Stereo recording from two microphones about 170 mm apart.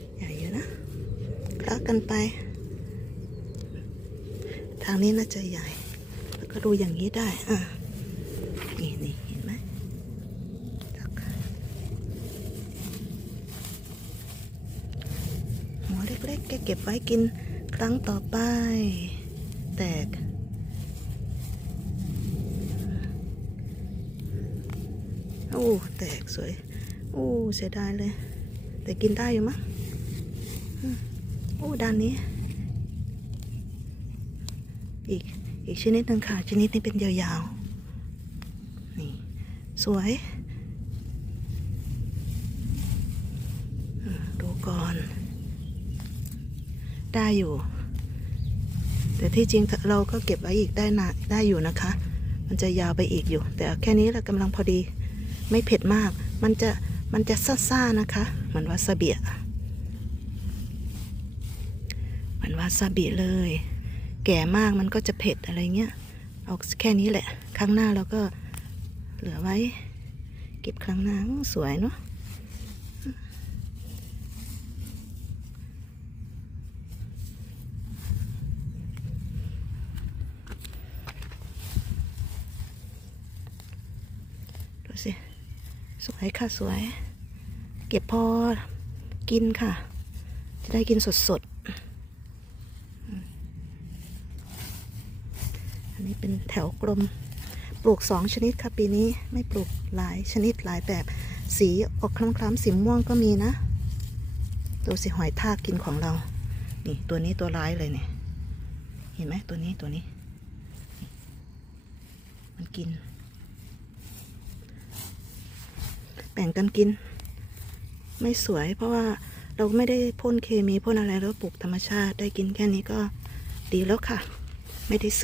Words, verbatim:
ใหญ่อยู่นะคล้ากันไปทางนี้น่าจะใหญ่แล้วก็ดูอย่างนี้ได้อ่ะนี่นี่เห็นไหมหัวเล็กๆแกเก็บไว้กินครั้งต่อไปแตกโอ้แตกสวยโอ้เสียดายเลยแต่กินได้อยู่มั้งโอ้ด้านนี้อีกอีกชนิดหนึ่งค่ะชนิดนี้เป็นยาวๆนี่สวยดูก่อนได้อยู่แต่ที่จริงเราก็เก็บไว้อีกได้นะได้อยู่นะคะมันจะยาวไปอีกอยู่แต่แค่นี้เรากำลังพอดีไม่เผ็ดมากมันจะมันจะซ่าๆนะคะเหมือนวาซาบิเหมือนวาซาบิเลยแก่มากมันก็จะเผ็ดอะไรเงี้ยเอาแค่นี้แหละครั้งหน้าเราก็เหลือไว้เก็บครั้งหน้าสวยเนาะดูสิสวยค่ะสวยเก็บพอกินค่ะจะได้กินสดๆอันนี้เป็นแถวกลมปลูกสองชนิดค่ะปีนี้ไม่ปลูกหลายชนิดหลายแบบสีออกคล้ำๆสีม่วงก็มีนะตัวสีหอยทากกินของเรานี่ตัวนี้ตัวร้ายเลยเนี่ยเห็นไหมตัวนี้ตัวนี้มันกินแบ่งกันกินไม่สวยเพราะว่าเราไม่ได้พ่นเคมีพ่นอะไรแล้วปลูกธรรมชาติได้กินแค่นี้ก็ดีแล้วค่ะไม่ได้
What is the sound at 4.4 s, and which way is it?
A woman's voice, 15° left (ahead or behind).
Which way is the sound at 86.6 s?
10° right (ahead or behind).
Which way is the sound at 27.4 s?
10° left (ahead or behind).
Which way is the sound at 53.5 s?
15° left (ahead or behind).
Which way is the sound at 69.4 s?
10° left (ahead or behind).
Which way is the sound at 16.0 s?
15° left (ahead or behind).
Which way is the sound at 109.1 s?
5° left (ahead or behind).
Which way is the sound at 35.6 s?
5° left (ahead or behind).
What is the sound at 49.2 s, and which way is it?
Speech, 10° left (ahead or behind).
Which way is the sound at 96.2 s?
10° left (ahead or behind).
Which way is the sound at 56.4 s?
10° left (ahead or behind).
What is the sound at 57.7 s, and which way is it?
Speech, 15° left (ahead or behind).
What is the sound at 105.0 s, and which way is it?
Speech, 20° left (ahead or behind).